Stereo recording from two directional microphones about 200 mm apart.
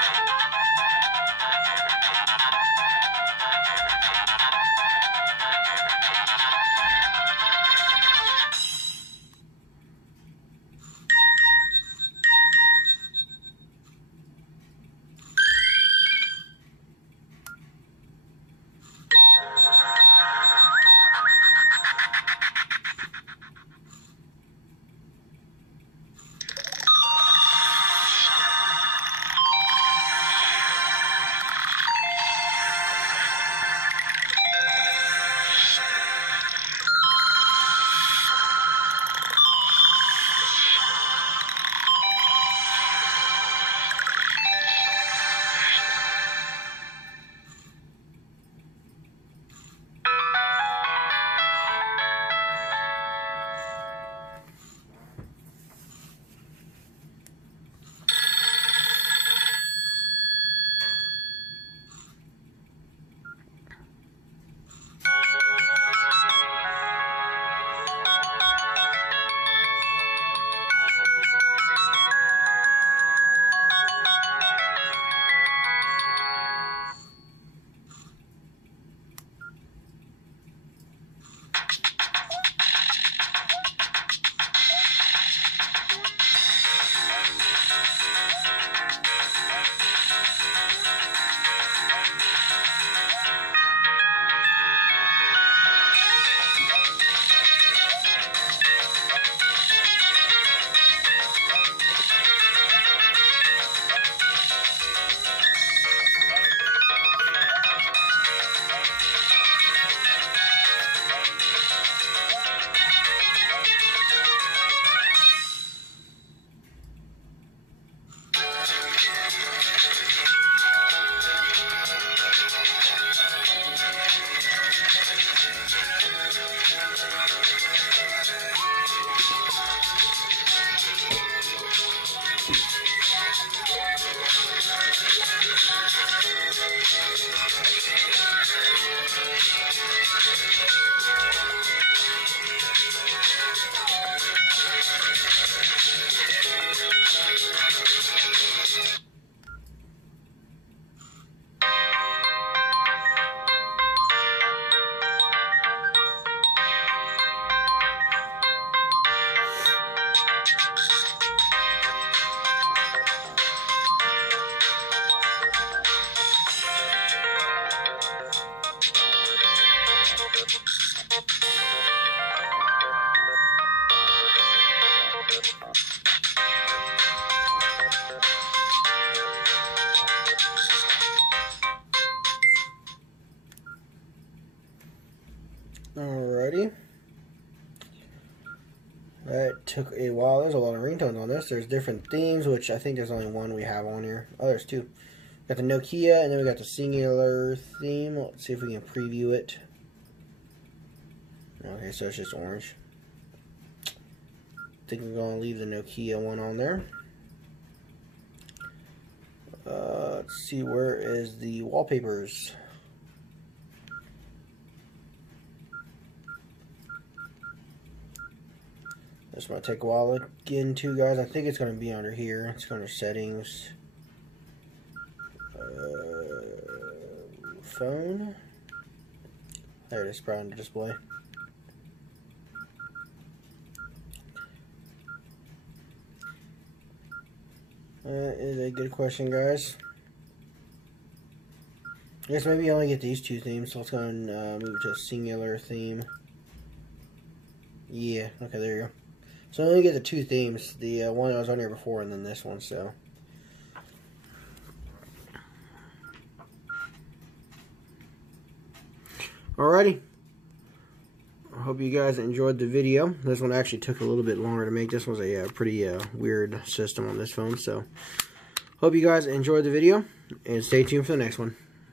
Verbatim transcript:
Alrighty. That took a while. There's a lot of ringtones on this. There's different themes, which I think there's only one we have on here. Oh, there's two. We got the Nokia, and then we got the Cingular theme. Let's see if we can preview it. Okay, so it's just orange. I think we're going to leave the Nokia one on there. Uh, let's see, where is the wallpapers? This might take a while to get into, guys. I think it's going to be under here. It's going to settings. Uh, phone. There it is, probably under display. That is a good question, guys. I guess maybe I only get these two themes, so let's go and uh, move to a Cingular theme. Yeah, okay, there you go. So I only get the two themes, the uh, one that was on here before and then this one, so. Alrighty. I hope you guys enjoyed the video. This one actually took a little bit longer to make. This was a uh, pretty uh, weird system on this phone, so. Hope you guys enjoyed the video, and stay tuned for the next one.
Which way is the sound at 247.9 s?
30° right (ahead or behind).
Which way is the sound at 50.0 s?
10° right (ahead or behind).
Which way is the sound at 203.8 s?
30° right (ahead or behind).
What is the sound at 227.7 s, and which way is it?
Speech, 30° right (ahead or behind).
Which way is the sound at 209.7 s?
30° right (ahead or behind).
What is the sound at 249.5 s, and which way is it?
Speech, 30° right (ahead or behind).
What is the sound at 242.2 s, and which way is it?
Speech, 30° right (ahead or behind).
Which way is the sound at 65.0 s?
10° right (ahead or behind).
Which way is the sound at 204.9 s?
30° right (ahead or behind).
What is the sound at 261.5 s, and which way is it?
Speech, 10° right (ahead or behind).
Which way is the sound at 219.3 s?
30° right (ahead or behind).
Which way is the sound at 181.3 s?
10° right (ahead or behind).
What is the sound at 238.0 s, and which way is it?
Speech, 30° right (ahead or behind).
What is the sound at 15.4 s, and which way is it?
Ringtone, 10° right (ahead or behind).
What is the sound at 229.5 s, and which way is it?
Speech, 30° right (ahead or behind).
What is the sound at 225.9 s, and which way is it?
Telephone, 30° right (ahead or behind).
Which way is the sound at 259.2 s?
10° right (ahead or behind).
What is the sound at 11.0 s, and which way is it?
Ringtone, 15° right (ahead or behind).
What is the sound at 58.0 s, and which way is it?
Telephone bell ringing, 10° right (ahead or behind).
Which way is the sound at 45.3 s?
10° right (ahead or behind).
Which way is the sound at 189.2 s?
30° right (ahead or behind).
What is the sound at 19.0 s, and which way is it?
Music, 10° right (ahead or behind).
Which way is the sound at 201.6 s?
30° right (ahead or behind).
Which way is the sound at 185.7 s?
30° right (ahead or behind).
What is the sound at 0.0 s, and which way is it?
Music, 15° right (ahead or behind).